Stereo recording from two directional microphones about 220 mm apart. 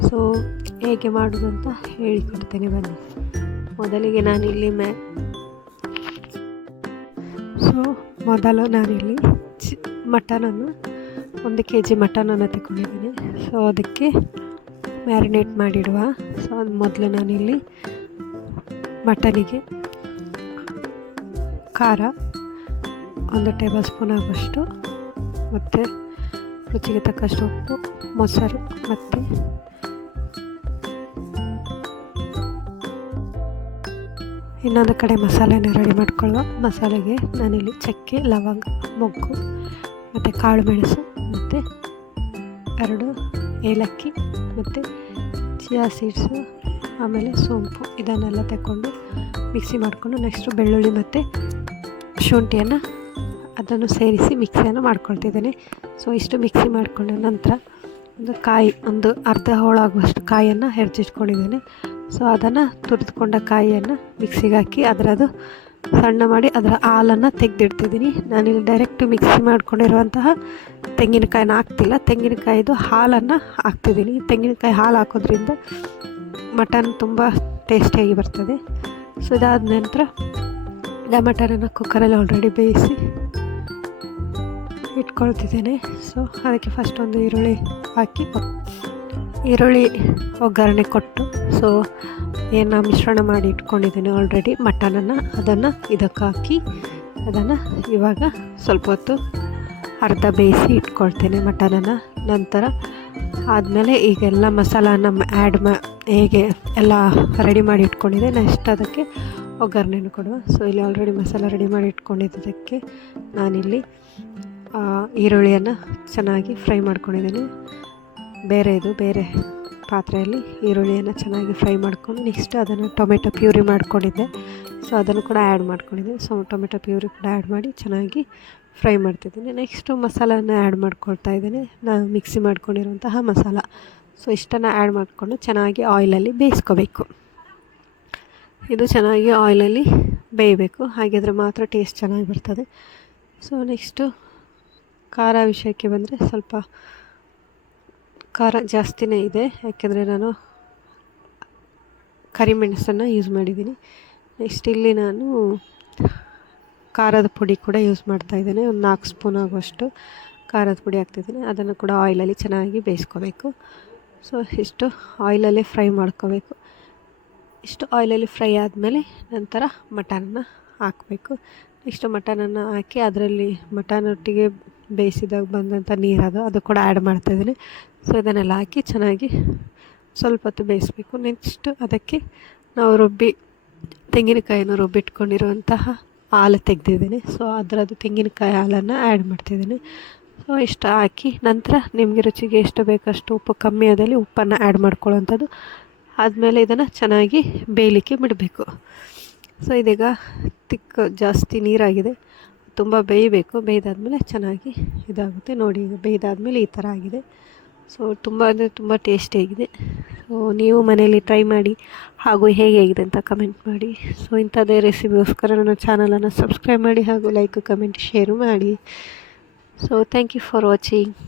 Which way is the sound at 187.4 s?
35° left (ahead or behind).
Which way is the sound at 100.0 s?
45° left (ahead or behind).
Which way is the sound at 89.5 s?
45° left (ahead or behind).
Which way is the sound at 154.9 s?
40° left (ahead or behind).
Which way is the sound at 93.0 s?
45° left (ahead or behind).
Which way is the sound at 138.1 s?
40° left (ahead or behind).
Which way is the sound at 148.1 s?
35° left (ahead or behind).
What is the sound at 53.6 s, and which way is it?
Speech, 40° left (ahead or behind).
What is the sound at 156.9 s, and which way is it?
Speech, 45° left (ahead or behind).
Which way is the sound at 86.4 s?
45° left (ahead or behind).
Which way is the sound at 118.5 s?
40° left (ahead or behind).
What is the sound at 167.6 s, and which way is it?
Speech, 35° left (ahead or behind).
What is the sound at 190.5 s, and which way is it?
Speech, 40° left (ahead or behind).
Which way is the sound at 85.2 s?
45° left (ahead or behind).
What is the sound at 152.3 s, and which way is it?
A woman's voice, 45° left (ahead or behind).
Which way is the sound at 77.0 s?
45° left (ahead or behind).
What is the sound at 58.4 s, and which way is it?
Speech, 45° left (ahead or behind).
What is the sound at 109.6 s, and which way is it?
Speech, 40° left (ahead or behind).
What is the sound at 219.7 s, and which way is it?
Speech, 35° left (ahead or behind).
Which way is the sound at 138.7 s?
45° left (ahead or behind).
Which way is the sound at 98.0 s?
45° left (ahead or behind).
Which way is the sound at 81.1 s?
45° left (ahead or behind).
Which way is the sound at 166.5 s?
25° left (ahead or behind).